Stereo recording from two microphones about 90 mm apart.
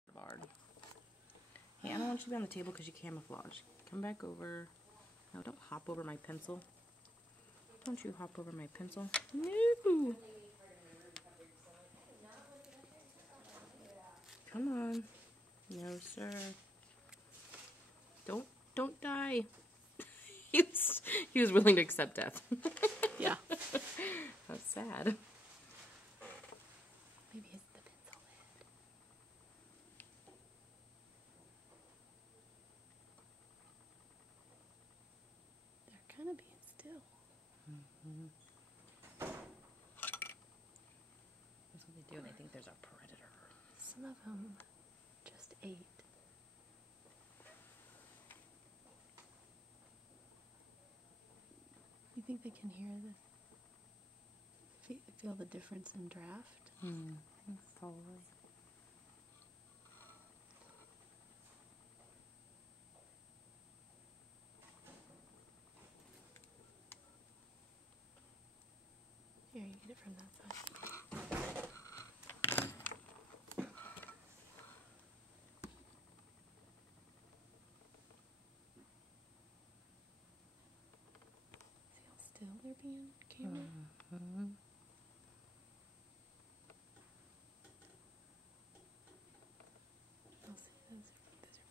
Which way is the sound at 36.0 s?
20° right (ahead or behind).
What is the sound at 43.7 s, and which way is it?
A woman's voice, 15° right (ahead or behind).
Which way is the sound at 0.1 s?
30° left (ahead or behind).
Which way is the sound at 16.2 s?
15° left (ahead or behind).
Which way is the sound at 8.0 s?
25° left (ahead or behind).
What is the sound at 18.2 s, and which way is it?
A woman's voice, 20° left (ahead or behind).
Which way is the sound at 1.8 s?
25° left (ahead or behind).